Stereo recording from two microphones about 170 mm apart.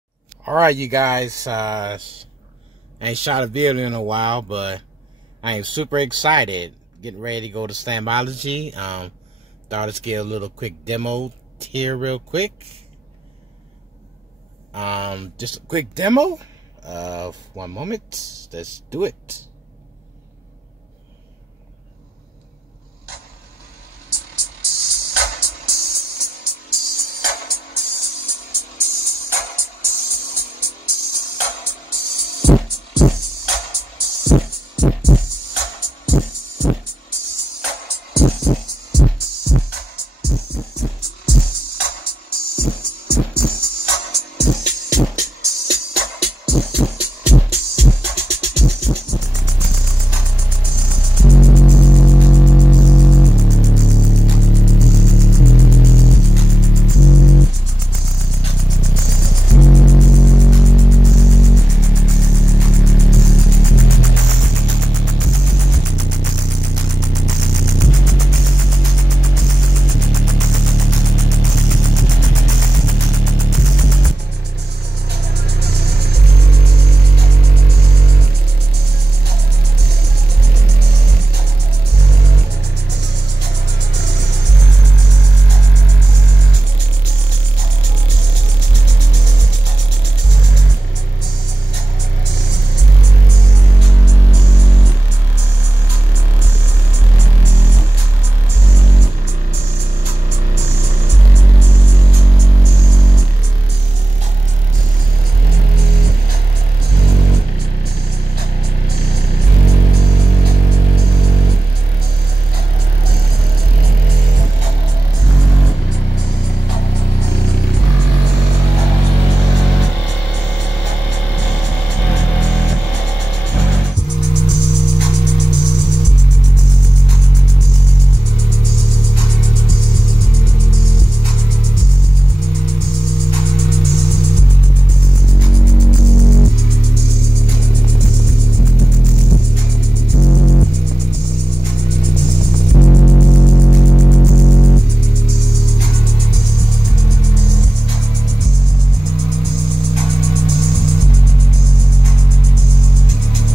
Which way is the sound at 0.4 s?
15° right (ahead or behind).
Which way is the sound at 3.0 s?
35° right (ahead or behind).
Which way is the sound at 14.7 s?
35° right (ahead or behind).